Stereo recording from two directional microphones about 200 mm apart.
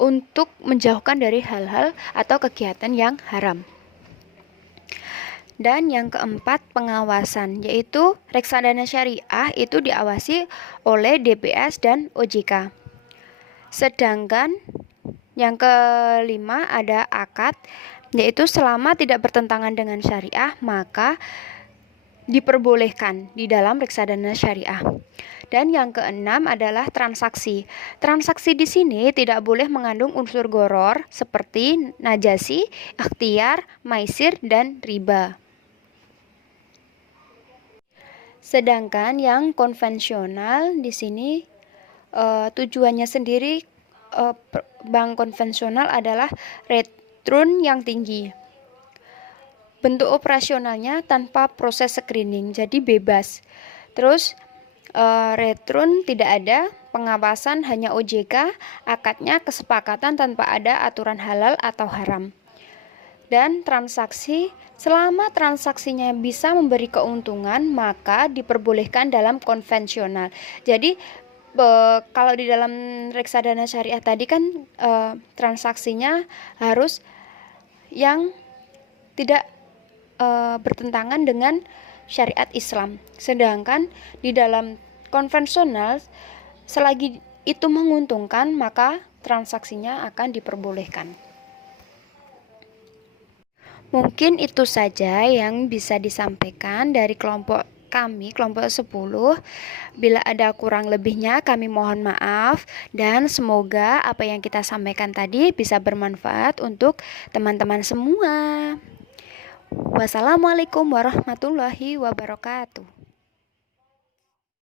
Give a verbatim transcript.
untuk menjauhkan dari hal-hal atau kegiatan yang haram. Dan yang keempat, pengawasan, yaitu reksadana syariah itu diawasi oleh D B S dan O J K. Sedangkan yang kelima ada akad, yaitu selama tidak bertentangan dengan syariah maka diperbolehkan di dalam reksadana syariah. Dan yang keenam adalah transaksi. Transaksi di sini tidak boleh mengandung unsur gharar seperti najasi, ikhtiar, maisir, dan riba. Sedangkan yang konvensional di sini uh, tujuannya sendiri uh, bank konvensional adalah return yang tinggi. Bentuk operasionalnya tanpa proses screening, jadi bebas. Terus uh, return tidak ada, pengawasan hanya O J K, akadnya kesepakatan tanpa ada aturan halal atau haram. Dan transaksi, selama transaksinya bisa memberi keuntungan maka diperbolehkan dalam konvensional. Jadi e, kalau di dalam reksadana syariah tadi kan e, transaksinya harus yang tidak e, bertentangan dengan syariat Islam. Sedangkan di dalam konvensional selagi itu menguntungkan maka transaksinya akan diperbolehkan. Mungkin itu saja yang bisa disampaikan dari kelompok kami, kelompok sepuluh. Bila ada kurang lebihnya kami mohon maaf, dan semoga apa yang kita sampaikan tadi bisa bermanfaat untuk teman-teman semua. Wassalamualaikum warahmatullahi wabarakatuh.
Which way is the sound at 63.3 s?
40° left (ahead or behind).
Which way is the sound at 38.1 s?
45° left (ahead or behind).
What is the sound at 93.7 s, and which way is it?
A woman's voice, 50° left (ahead or behind).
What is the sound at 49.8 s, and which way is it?
A woman's voice, 40° left (ahead or behind).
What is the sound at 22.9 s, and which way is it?
A woman's voice, 50° left (ahead or behind).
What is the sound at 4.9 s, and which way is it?
Speech, 50° left (ahead or behind).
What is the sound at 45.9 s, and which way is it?
A woman's voice, 45° left (ahead or behind).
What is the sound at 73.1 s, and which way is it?
A woman's voice, 40° left (ahead or behind).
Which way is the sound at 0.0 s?
45° left (ahead or behind).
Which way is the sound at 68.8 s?
40° left (ahead or behind).